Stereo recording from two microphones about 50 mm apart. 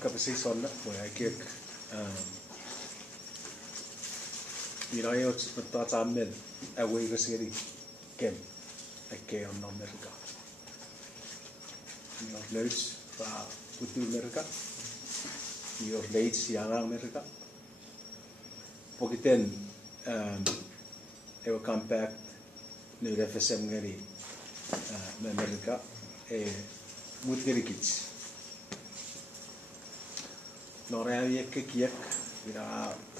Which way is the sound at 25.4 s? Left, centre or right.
Left.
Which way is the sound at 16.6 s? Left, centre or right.
Left.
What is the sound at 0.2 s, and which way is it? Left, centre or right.
Speech, left.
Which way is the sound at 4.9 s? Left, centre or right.
Left.